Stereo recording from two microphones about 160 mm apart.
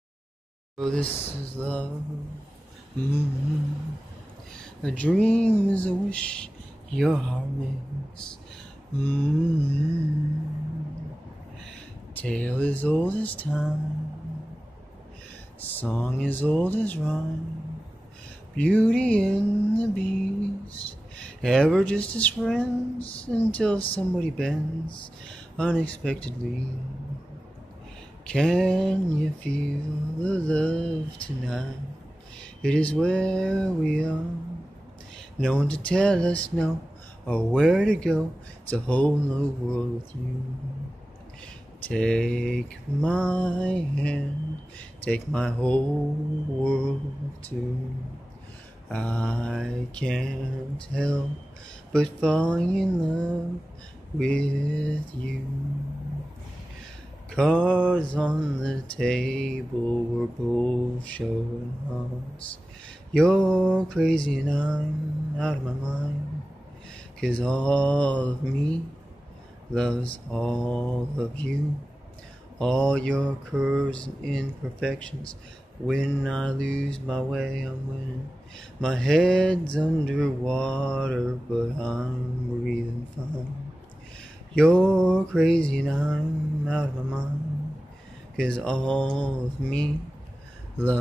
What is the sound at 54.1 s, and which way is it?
Speech, 5° left (ahead or behind).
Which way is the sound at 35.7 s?
10° left (ahead or behind).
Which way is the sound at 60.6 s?
5° left (ahead or behind).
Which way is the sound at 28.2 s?
5° left (ahead or behind).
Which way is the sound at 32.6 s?
5° left (ahead or behind).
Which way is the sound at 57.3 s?
5° left (ahead or behind).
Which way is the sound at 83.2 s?
5° left (ahead or behind).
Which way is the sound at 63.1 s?
5° left (ahead or behind).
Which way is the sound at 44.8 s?
10° left (ahead or behind).